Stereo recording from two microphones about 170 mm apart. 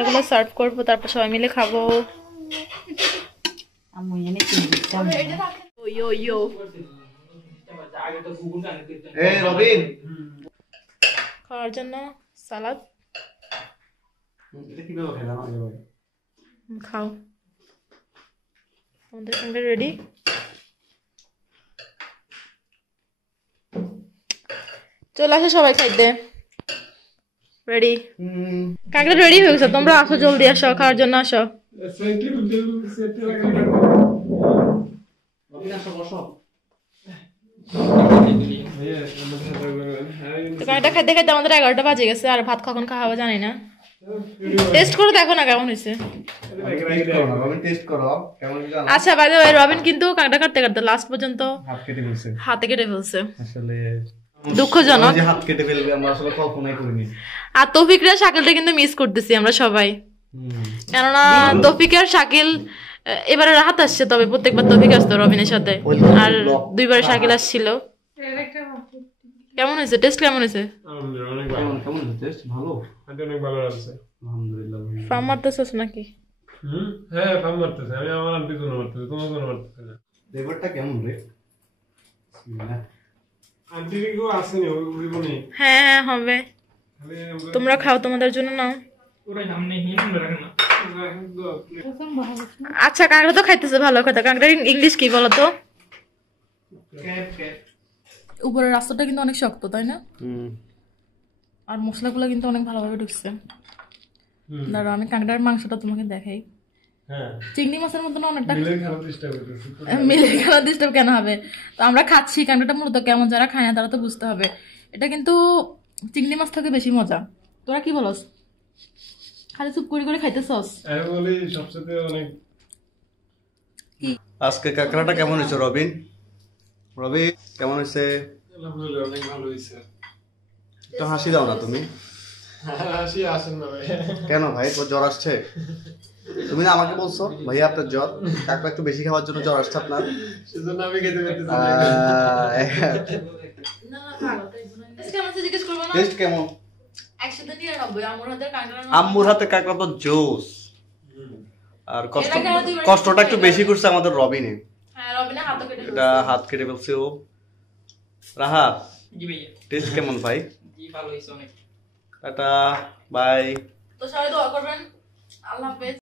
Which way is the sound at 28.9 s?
Centre (ahead or behind).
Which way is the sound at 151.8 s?
10° left (ahead or behind).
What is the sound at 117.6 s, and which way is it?
Speech, 35° left (ahead or behind).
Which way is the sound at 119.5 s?
35° left (ahead or behind).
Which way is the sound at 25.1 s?
15° right (ahead or behind).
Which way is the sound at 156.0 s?
10° left (ahead or behind).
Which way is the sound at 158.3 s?
10° left (ahead or behind).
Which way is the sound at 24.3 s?
10° right (ahead or behind).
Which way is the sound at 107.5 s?
55° left (ahead or behind).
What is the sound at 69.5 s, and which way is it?
A woman's voice, centre (ahead or behind).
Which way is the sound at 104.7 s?
60° left (ahead or behind).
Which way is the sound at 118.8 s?
75° right (ahead or behind).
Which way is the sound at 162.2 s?
10° left (ahead or behind).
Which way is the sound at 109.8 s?
55° left (ahead or behind).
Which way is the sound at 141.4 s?
20° left (ahead or behind).